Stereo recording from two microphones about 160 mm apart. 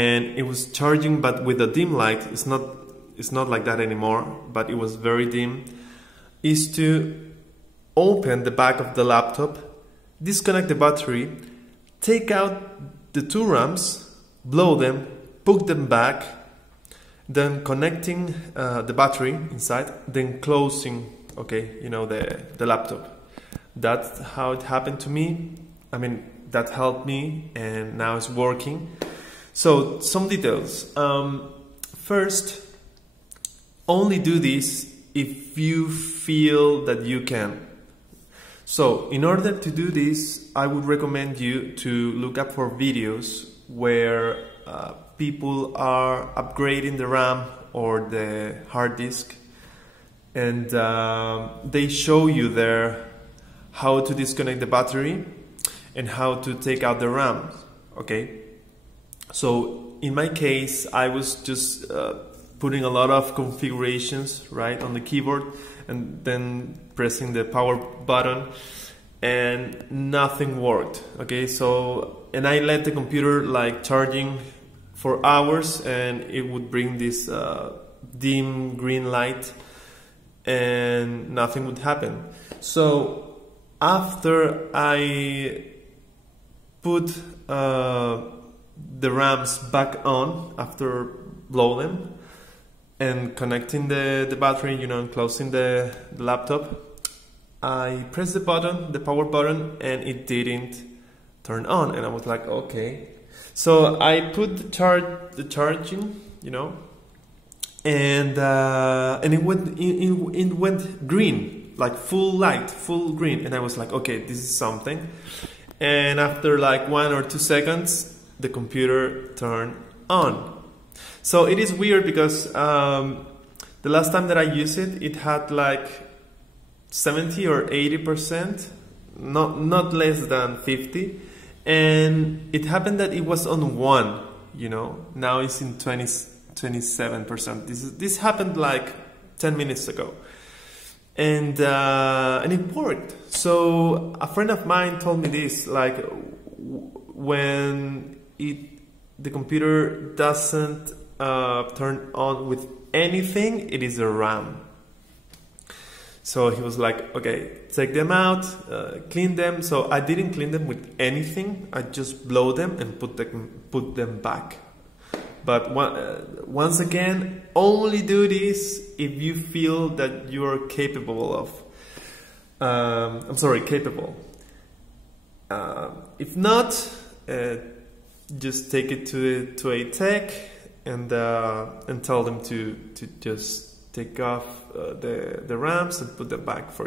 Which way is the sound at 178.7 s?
Centre (ahead or behind).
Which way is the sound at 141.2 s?
Centre (ahead or behind).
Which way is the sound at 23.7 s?
Centre (ahead or behind).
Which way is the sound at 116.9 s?
Centre (ahead or behind).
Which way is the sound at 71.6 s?
15° right (ahead or behind).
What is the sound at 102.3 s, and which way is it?
Speech, 20° right (ahead or behind).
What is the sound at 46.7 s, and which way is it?
Speech, centre (ahead or behind).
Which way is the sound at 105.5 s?
Centre (ahead or behind).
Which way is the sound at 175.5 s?
10° right (ahead or behind).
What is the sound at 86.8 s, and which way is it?
A man's voice, centre (ahead or behind).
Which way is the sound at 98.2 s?
5° right (ahead or behind).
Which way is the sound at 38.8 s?
10° right (ahead or behind).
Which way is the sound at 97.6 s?
20° right (ahead or behind).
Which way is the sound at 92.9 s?
10° right (ahead or behind).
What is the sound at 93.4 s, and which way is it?
A man's voice, centre (ahead or behind).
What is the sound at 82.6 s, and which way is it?
Speech, 25° right (ahead or behind).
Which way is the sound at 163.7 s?
5° left (ahead or behind).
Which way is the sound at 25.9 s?
10° right (ahead or behind).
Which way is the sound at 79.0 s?
Centre (ahead or behind).